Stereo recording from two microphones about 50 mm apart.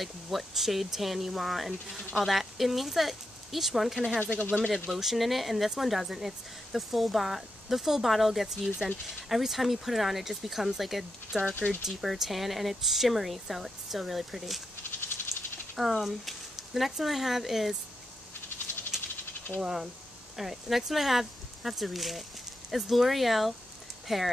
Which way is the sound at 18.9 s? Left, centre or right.
Centre.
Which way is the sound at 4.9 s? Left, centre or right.
Centre.